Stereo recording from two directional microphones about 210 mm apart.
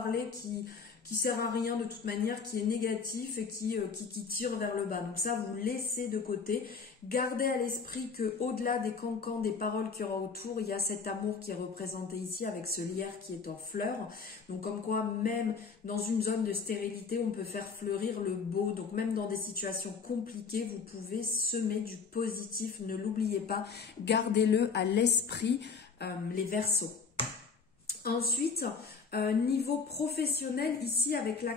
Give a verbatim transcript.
parler qui qui sert à rien de toute manière, qui est négatif et qui, euh, qui, qui tire vers le bas. Donc ça, vous laissez de côté. Gardez à l'esprit que au-delà des cancans, des paroles qu'il y aura autour, il y a cet amour qui est représenté ici avec ce lierre qui est en fleurs. Donc comme quoi, même dans une zone de stérilité, on peut faire fleurir le beau. Donc même dans des situations compliquées, vous pouvez semer du positif. Ne l'oubliez pas, gardez-le à l'esprit, euh, les Verseaux. Ensuite, Euh, niveau professionnel, ici avec la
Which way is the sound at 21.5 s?
45° left (ahead or behind).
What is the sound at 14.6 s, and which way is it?
Speech, 50° left (ahead or behind).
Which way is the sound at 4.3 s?
45° left (ahead or behind).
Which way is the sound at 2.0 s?
45° left (ahead or behind).